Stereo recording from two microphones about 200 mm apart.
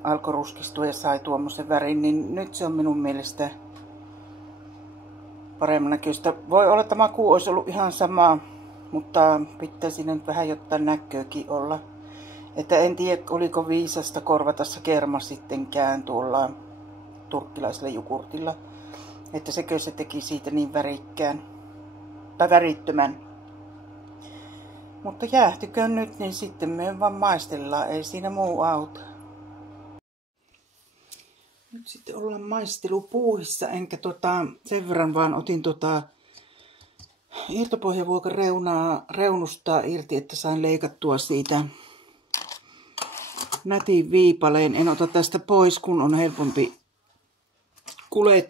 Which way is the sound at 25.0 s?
15° right (ahead or behind).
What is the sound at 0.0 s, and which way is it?
Speech, 15° right (ahead or behind).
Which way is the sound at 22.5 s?
10° right (ahead or behind).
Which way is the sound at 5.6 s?
25° right (ahead or behind).